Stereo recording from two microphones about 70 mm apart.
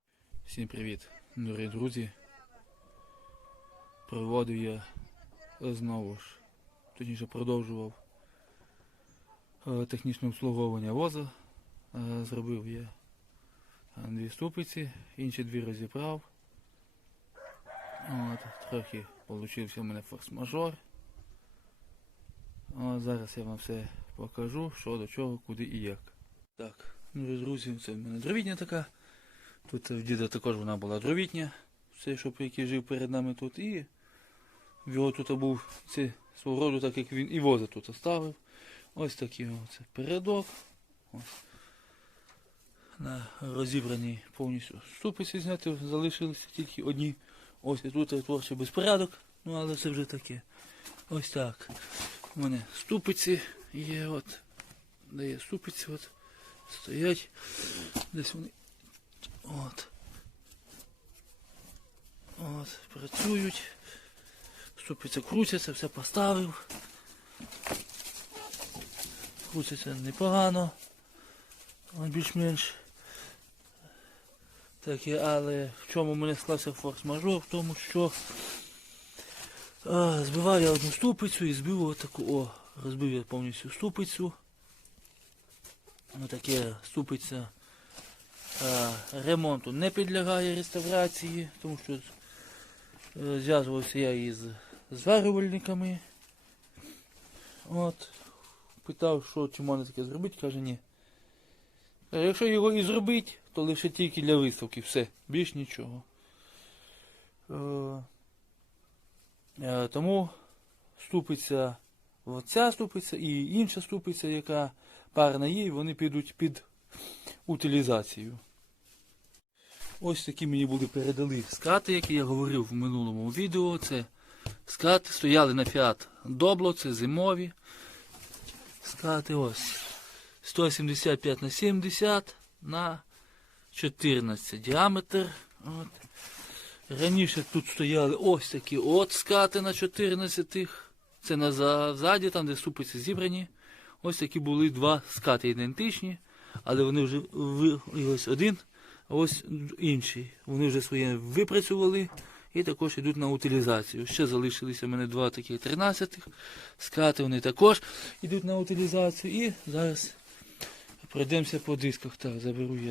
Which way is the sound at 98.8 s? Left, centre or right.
Right.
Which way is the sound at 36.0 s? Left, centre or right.
Right.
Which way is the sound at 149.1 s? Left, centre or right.
Right.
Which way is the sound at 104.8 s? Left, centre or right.
Centre.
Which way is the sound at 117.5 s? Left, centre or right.
Right.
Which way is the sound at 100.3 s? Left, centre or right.
Right.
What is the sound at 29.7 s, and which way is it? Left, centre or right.
Speech, left.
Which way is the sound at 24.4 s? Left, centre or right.
Right.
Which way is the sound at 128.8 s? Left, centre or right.
Right.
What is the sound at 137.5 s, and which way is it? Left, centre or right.
Speech, right.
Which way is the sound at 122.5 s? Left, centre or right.
Right.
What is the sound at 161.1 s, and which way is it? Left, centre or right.
Speech, centre.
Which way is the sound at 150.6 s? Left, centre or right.
Right.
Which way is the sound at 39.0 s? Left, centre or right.
Centre.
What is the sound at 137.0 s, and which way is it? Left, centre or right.
Speech, centre.